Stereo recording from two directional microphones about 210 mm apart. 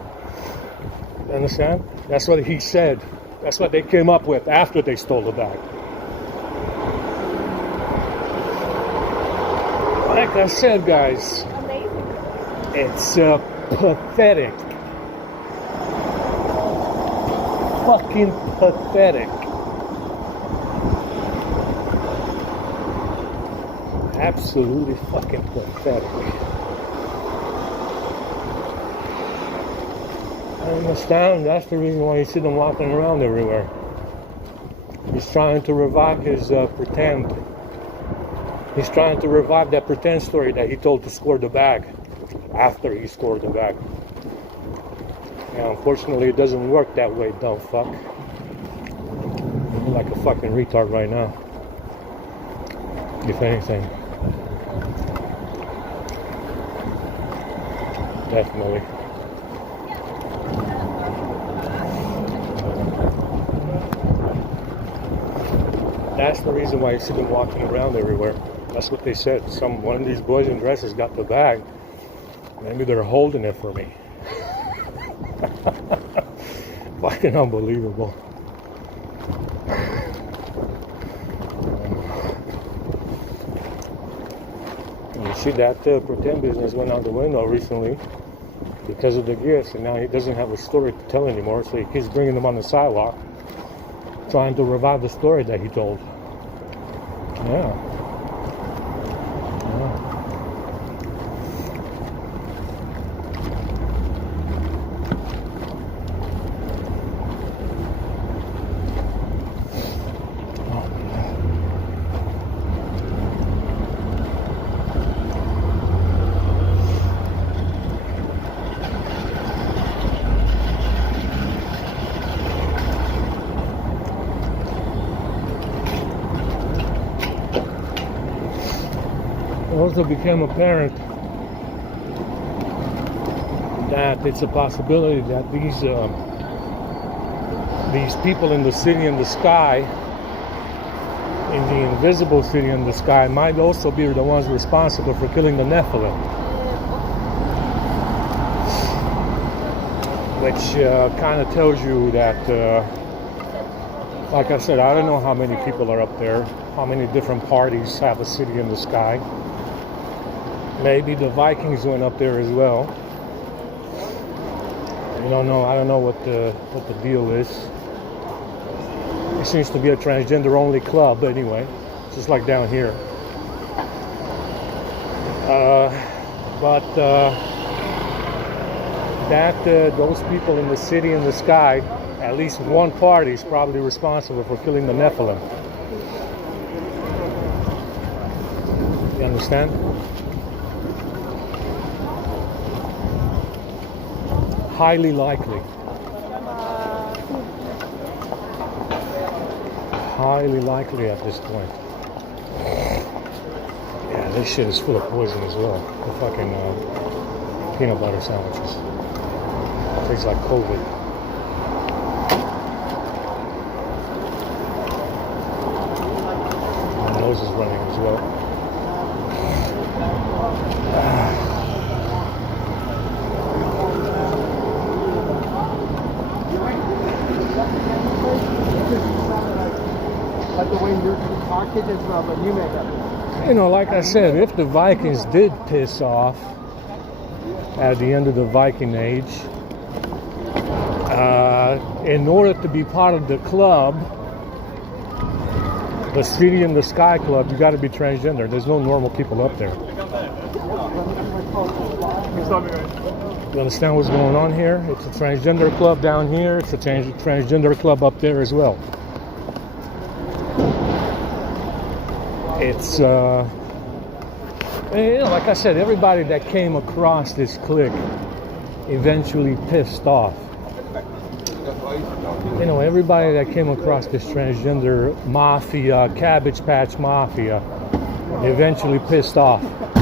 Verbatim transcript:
You understand? That's what he said. That's what they came up with after they stole the bag. Like I said, guys, amazing. It's uh, pathetic. Fucking pathetic. Absolutely fucking pathetic. I understand. That's the reason why you see them walking around everywhere. He's trying to revive his uh, pretend. He's trying to revive that pretend story that he told to score the bag after he scored the bag. Yeah, unfortunately, it doesn't work that way, dumb fuck. I'm like a fucking retard right now. If anything. Definitely. That's the reason why you see them walking around everywhere. That's what they said. Some one of these boys in dresses got the bag. Maybe they're holding it for me. Fucking unbelievable. You see that uh, pretend business went out the window recently because of the gifts, and now he doesn't have a story to tell anymore, so he keeps bringing them on the sidewalk, trying to revive the story that he told. Yeah. Yeah. Oh, man. It also became apparent that it's a possibility that these um, these people in the city in the sky, in the invisible city in the sky, might also be the ones responsible for killing the Nephilim, which uh, kind of tells you that, uh, like I said, I don't know how many people are up there, how many different parties have a city in the sky. Maybe the Vikings went up there as well. I don't know. I don't know what the what the deal is. It seems to be a transgender-only club, anyway, just like down here. Uh, but uh, that uh, those people in the city in the sky, at least one party is probably responsible for killing the Nephilim. You understand? Highly likely. Highly likely at this point. Yeah, this shit is full of poison as well. The fucking uh, peanut butter sandwiches. Tastes like COVID. My nose is running as well. You know, like I said, if the Vikings did piss off at the end of the Viking Age, uh, in order to be part of the club, the City in the Sky Club, you got to be transgender. There's no normal people up there. You understand what's going on here? It's a transgender club down here. It's a trans- transgender club up there as well. It's, uh, you know, like I said, everybody that came across this clique eventually pissed off. You know, everybody that came across this transgender mafia, Cabbage Patch Mafia, eventually pissed off.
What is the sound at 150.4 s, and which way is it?
Speech, 50° left (ahead or behind).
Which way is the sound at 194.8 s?
45° left (ahead or behind).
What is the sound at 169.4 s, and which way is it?
Speech, 50° left (ahead or behind).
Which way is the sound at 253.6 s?
50° left (ahead or behind).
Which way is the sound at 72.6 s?
50° left (ahead or behind).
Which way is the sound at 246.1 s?
50° left (ahead or behind).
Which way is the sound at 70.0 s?
50° left (ahead or behind).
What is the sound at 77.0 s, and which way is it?
Speech, 50° left (ahead or behind).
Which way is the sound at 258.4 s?
50° left (ahead or behind).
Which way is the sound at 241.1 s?
50° left (ahead or behind).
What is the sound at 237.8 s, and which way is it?
Speech, 50° left (ahead or behind).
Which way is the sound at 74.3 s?
50° left (ahead or behind).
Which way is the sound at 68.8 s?
50° left (ahead or behind).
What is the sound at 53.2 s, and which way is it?
Speech, 50° left (ahead or behind).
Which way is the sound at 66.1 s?
45° left (ahead or behind).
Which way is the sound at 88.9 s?
55° left (ahead or behind).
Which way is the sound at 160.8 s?
50° left (ahead or behind).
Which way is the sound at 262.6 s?
50° left (ahead or behind).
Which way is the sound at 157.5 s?
55° left (ahead or behind).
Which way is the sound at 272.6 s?
50° left (ahead or behind).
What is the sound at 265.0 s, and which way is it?
Speech, 50° left (ahead or behind).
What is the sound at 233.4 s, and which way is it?
Speech, 50° left (ahead or behind).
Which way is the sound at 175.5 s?
45° left (ahead or behind).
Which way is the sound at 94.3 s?
50° left (ahead or behind).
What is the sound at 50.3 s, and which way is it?
Speech, 55° left (ahead or behind).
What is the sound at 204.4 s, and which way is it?
Speech, 50° left (ahead or behind).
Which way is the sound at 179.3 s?
45° left (ahead or behind).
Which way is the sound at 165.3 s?
50° left (ahead or behind).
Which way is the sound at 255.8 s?
20° left (ahead or behind).